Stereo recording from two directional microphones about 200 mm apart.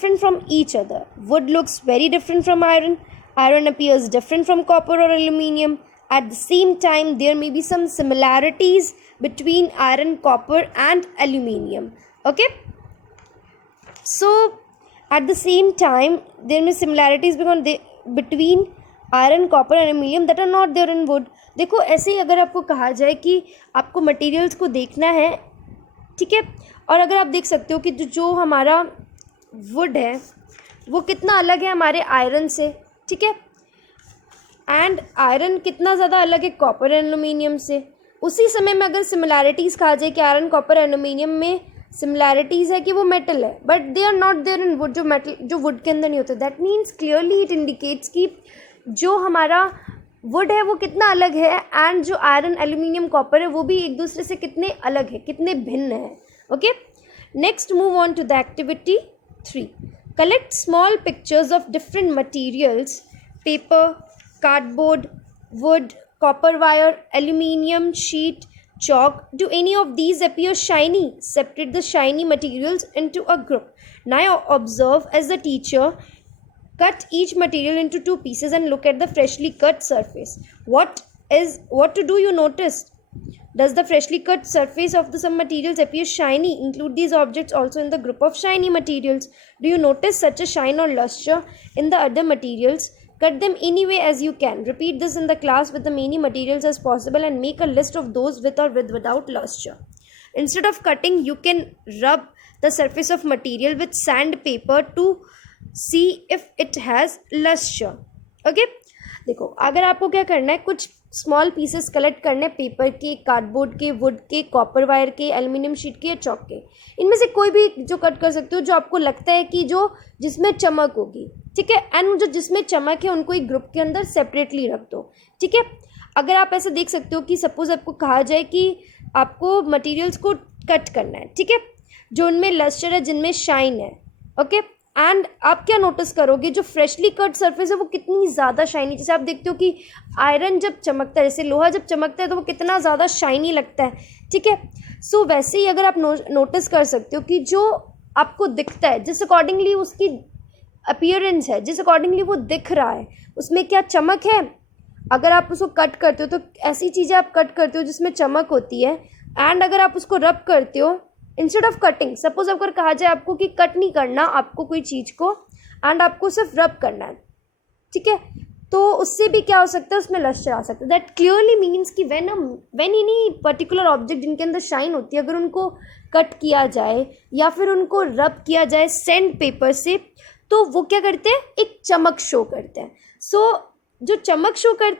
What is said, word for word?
different from each other. Wood looks very different from iron. Iron appears different from copper or aluminium. At the same time, there may be some similarities between iron, copper and aluminium. Okay. So, at the same time, there may be similarities because they, between iron, copper and aluminium that are not there in wood. देखो ऐसे ही अगर आपको कहा जाए कि आपको materials को देखना है, ठीक है, और अगर आप देख सकते हो कि जो जो हमारा वुड है वो कितना अलग है हमारे आयरन से, ठीक है, एंड आयरन कितना ज़्यादा अलग है कॉपर एंड एल्यूमिनियम से. उसी समय में अगर सिमिलैरिटीज़ कहा जाए कि आयरन, कॉपर, एल्यूमिनियम में सिमिलैरिटीज़ है कि वो मेटल है, but they are not there in would, जो मेटल जो वुड के अंदर नहीं होते. That means clearly it indicates कि जो हमारा वुड है वो कितना अलग है एंड जो आयरन, एल्यूमिनियम, कॉपर है वो भी एक दूसरे से कितने अलग है, कितने भिन्न है. Okay, next move on to the activity three. Collect small pictures of different materials, paper, cardboard, wood, copper wire, aluminium sheet, chalk. Do any of these appear shiny? Separate the shiny materials into a group. Now observe as the teacher cut each material into two pieces and look at the freshly cut surface. What is what to do you notice? Does the freshly cut surface of the some materials appear shiny? Include these objects also in the group of shiny materials. Do you notice such a shine or luster in the other materials? Cut them any way as you can. Repeat this in the class with the many materials as possible and make a list of those with or with without luster. Instead of cutting, you can rub the surface of material with sandpaper to see if it has luster. Okay? देखो, अगर आपको क्या करना है, कुछ small pieces collect करने, paper के, cardboard के, वुड के, कॉपर वायर के, एल्यूमिनियम शीट के या चॉक के. इनमें से कोई भी जो कट कर सकते हो जो आपको लगता है कि जो जिसमें चमक होगी, ठीक है, एंड जो जिसमें चमक है उनको एक ग्रुप के अंदर सेपरेटली रख दो. ठीक है, अगर आप ऐसे देख सकते हो कि सपोज आपको कहा जाए कि आपको मटेरियल्स को कट करना है, ठीक है, जो उनमें लस्टर है, जिनमें शाइन है. ओके, एंड आप क्या नोटिस करोगे, जो फ्रेशली कट सरफेस है वो कितनी ज़्यादा शाइनी. जैसे आप देखते हो कि आयरन जब चमकता है, जैसे लोहा जब चमकता है तो वो कितना ज़्यादा शाइनी लगता है. ठीक है, सो वैसे ही अगर आप नो, नोटिस कर सकते हो कि जो आपको दिखता है, जिस अकॉर्डिंगली उसकी अपीयरेंस है, जिस अकॉर्डिंगली वो दिख रहा है, उसमें क्या चमक है. अगर आप उसको कट करते हो तो ऐसी चीज़ें आप कट करते हो जिसमें चमक होती है, एंड अगर आप उसको रब करते हो इंस्टेड ऑफ कटिंग, सपोज अगर कहा जाए आपको कि कट नहीं करना आपको कोई चीज़ को, एंड आपको सिर्फ रब करना है, ठीक है, तो उससे भी क्या हो सकता है, उसमें लस्टर आ सकता है. दैट क्लियरली मीन्स कि when when any particular object जिनके अंदर शाइन होती है, अगर उनको कट किया जाए या फिर उनको रब किया जाए सैंड पेपर से, तो वो क्या करते हैं, एक चमक शो करते हैं. सो so, जो चमक शो करते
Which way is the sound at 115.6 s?
25° left (ahead or behind).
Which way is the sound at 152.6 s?
5° left (ahead or behind).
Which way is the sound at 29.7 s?
40° left (ahead or behind).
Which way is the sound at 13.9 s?
50° left (ahead or behind).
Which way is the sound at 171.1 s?
50° left (ahead or behind).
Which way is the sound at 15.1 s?
25° left (ahead or behind).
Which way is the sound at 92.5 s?
25° left (ahead or behind).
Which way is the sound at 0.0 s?
25° left (ahead or behind).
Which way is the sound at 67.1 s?
30° left (ahead or behind).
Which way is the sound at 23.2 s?
40° left (ahead or behind).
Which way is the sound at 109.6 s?
30° left (ahead or behind).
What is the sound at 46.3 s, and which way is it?
A woman's voice, 15° left (ahead or behind).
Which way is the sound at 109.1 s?
20° left (ahead or behind).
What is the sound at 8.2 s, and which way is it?
A woman's voice, 30° left (ahead or behind).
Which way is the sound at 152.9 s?
15° left (ahead or behind).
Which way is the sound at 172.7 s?
25° left (ahead or behind).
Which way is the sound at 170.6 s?
25° left (ahead or behind).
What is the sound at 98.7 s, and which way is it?
A woman's voice, 45° left (ahead or behind).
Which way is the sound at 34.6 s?
35° left (ahead or behind).